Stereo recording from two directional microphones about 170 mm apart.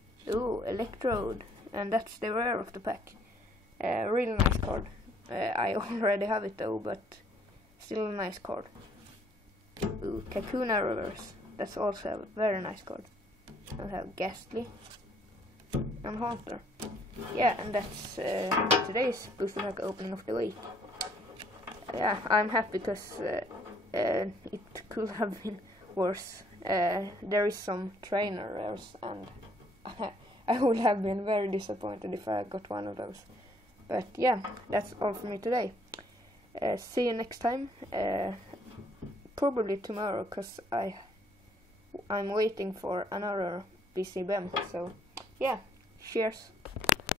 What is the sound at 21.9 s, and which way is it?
A woman's voice, 25° right (ahead or behind).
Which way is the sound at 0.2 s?
20° right (ahead or behind).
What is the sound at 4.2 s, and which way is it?
Speech, 15° right (ahead or behind).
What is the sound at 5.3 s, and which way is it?
A woman's voice, 30° right (ahead or behind).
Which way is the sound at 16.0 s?
30° right (ahead or behind).